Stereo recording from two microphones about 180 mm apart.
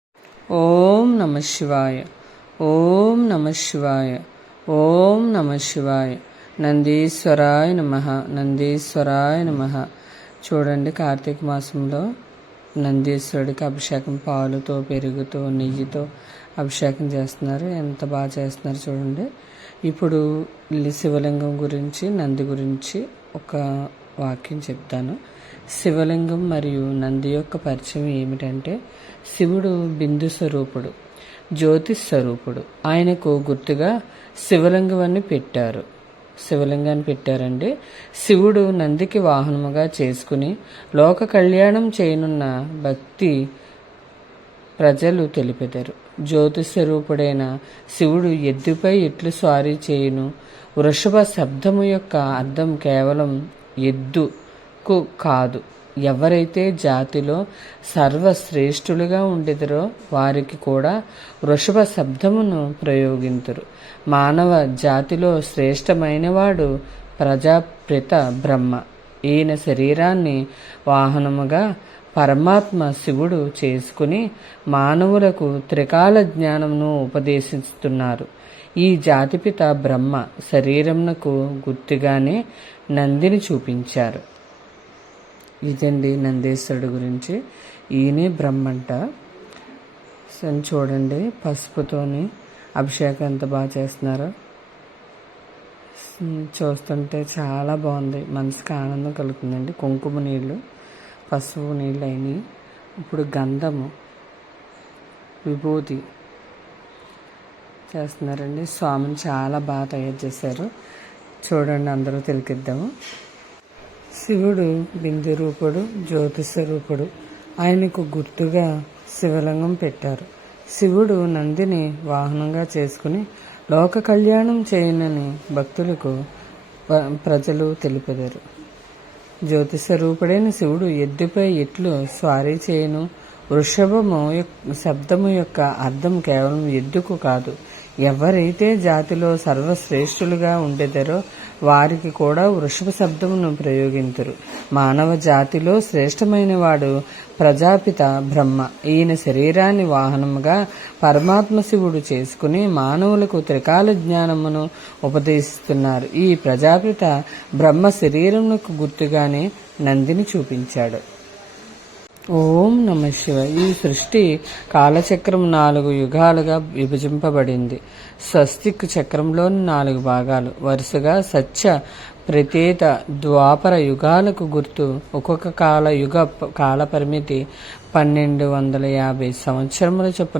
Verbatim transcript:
ஓம் நம சிவாய. ஓம் நம சிவாய. ஓம் நம சிவாய. నందీశ్వరాయ నమః. నందీశ్వరాయ నమః. చూడండి, కార్తీక మాసంలో నందీశ్వరుడికి అభిషేకం పాలుతో పెరుగుతో నెయ్యితో అభిషేకం చేస్తున్నారు. ఎంత బాగా చేస్తున్నారు చూడండి. ఇప్పుడు శివలింగం గురించి, నంది గురించి ఒక వాక్యం చెప్తాను. శివలింగం మరియు నంది యొక్క పరిచయం ఏమిటంటే, శివుడు బిందు స్వరూపుడు, జ్యోతి స్వరూపుడు. ఆయనకు గుర్తుగా శివలింగాన్ని పెట్టారు శివలింగాన్ని పెట్టారండి. శివుడు నందికి వాహనముగా చేసుకుని లోక కళ్యాణం చేయనున్న భక్తి ప్రజలు తెలిపెదరు. జ్యోతి స్వరూపుడైన శివుడు ఎద్దుపై ఎట్లు స్వారీ చేయును. వృషభ శబ్దము యొక్క అర్థం కేవలం ఎద్దుకు కాదు. ఎవరైతే జాతిలో సర్వశ్రేష్ఠులుగా ఉండేదరో వారికి కూడా వృషభ శబ్దమును ప్రయోగింతురు. మానవ జాతిలో శ్రేష్టమైనవాడు ప్రజాపిత బ్రహ్మ. ఈయన శరీరాన్ని వాహనముగా పరమాత్మ శివుడు చేసుకుని మానవులకు త్రికాల జ్ఞానమును ఉపదేశిస్తున్నారు. ఈ జాతిపిత బ్రహ్మ శరీరమునకు గుర్తుగానే నందిని చూపించారు. ఇదండి నందీశ్వరుడు గురించి. ఈయనే బ్రహ్మంట. చూడండి, పసుపుతోని అభిషేకం ఎంత బాగా చేస్తున్నారో చూస్తుంటే చాలా బాగుంది. మనసుకి ఆనందం కలుగుతుందండి. కుంకుమ నీళ్ళు, పసుపు నీళ్ళు అయినాయి. ఇప్పుడు గంధము, విభూతి చేస్తున్నారండి. స్వామిని చాలా బాగా తయారు చేశారు. చూడండి, అందరూ తిలకిద్దాము. శివుడు బిందు రూపుడు, జ్యోతిస్వరూపుడు. ఆయనకు గుర్తుగా శివలింగం పెట్టారు. శివుడు నందిని వాహనంగా చేసుకుని లోక కళ్యాణం చేయనని భక్తులకు ప్రజలు తెలిపెదరు. జ్యోతిస్వరూపుడైన శివుడు ఎద్దుపై ఎట్లు స్వారీ చేయను. వృషభము శబ్దము యొక్క అర్థం కేవలం ఎద్దుకు కాదు. ఎవరైతే జాతిలో సర్వశ్రేష్ఠులుగా ఉండేదరో వారికి కూడా వృషభ శబ్దమును ప్రయోగింతురు. మానవ జాతిలో శ్రేష్టమైన వాడు ప్రజాపిత బ్రహ్మ. ఈయన శరీరాన్ని వాహనముగా పరమాత్మ శివుడు చేసుకుని మానవులకు త్రికాల జ్ఞానమును ఉపదేశిస్తున్నారు. ఈ ప్రజాపిత బ్రహ్మ శరీరమునకు గుర్తుగానే నందిని చూపించాడు. ఓం నమ శివ. ఈ సృష్టి కాలచక్రం నాలుగు యుగాలుగా విభజింపబడింది. స్వస్తిక్ చక్రంలోని నాలుగు భాగాలు వరుసగా సత్య, ప్రతేత, ద్వాపర యుగాలకు గుర్తు. ఒక్కొక్క కాల యుగ కాల పరిమితి పన్నెండు వందల యాభై సంవత్సరముల చొప్పున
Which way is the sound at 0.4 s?
5° right (ahead or behind).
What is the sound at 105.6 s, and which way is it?
A woman's voice, 5° right (ahead or behind).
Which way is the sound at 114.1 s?
15° right (ahead or behind).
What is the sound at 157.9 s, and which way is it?
Speech, 15° right (ahead or behind).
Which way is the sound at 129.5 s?
15° right (ahead or behind).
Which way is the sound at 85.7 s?
25° right (ahead or behind).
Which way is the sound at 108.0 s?
10° right (ahead or behind).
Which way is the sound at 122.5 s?
15° right (ahead or behind).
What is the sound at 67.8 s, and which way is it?
Speech, 5° right (ahead or behind).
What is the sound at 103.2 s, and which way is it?
Speech, 10° right (ahead or behind).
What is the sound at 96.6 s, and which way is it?
Speech, 10° right (ahead or behind).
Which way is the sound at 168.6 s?
Centre (ahead or behind).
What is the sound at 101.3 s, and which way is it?
Speech, 10° right (ahead or behind).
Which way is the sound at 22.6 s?
Centre (ahead or behind).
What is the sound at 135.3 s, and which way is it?
Speech, 15° right (ahead or behind).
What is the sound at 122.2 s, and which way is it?
Speech, 5° right (ahead or behind).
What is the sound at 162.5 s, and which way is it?
Speech, 5° right (ahead or behind).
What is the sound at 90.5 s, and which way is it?
Speech, 10° right (ahead or behind).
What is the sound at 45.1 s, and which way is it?
Speech, centre (ahead or behind).